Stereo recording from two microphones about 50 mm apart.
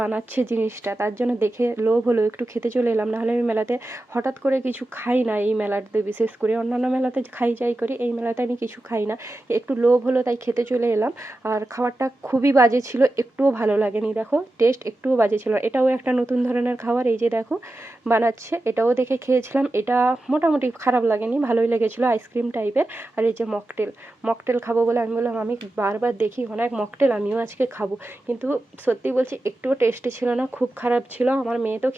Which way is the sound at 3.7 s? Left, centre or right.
Right.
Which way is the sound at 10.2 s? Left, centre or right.
Right.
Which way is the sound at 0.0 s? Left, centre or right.
Right.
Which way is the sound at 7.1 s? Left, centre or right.
Right.